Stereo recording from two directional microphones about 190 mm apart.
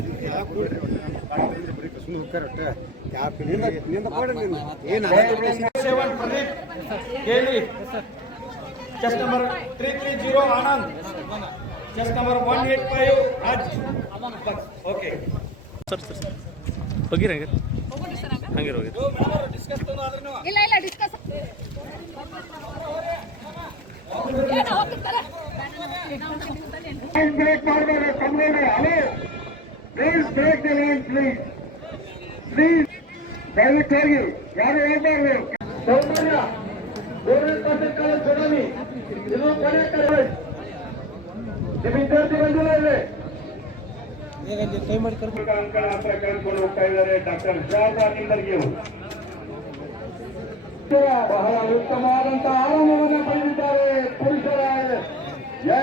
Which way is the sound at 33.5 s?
55° left (ahead or behind).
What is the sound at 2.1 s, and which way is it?
Speech, 55° right (ahead or behind).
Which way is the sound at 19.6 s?
30° right (ahead or behind).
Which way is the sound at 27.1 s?
55° left (ahead or behind).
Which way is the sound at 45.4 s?
45° left (ahead or behind).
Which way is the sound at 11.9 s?
35° left (ahead or behind).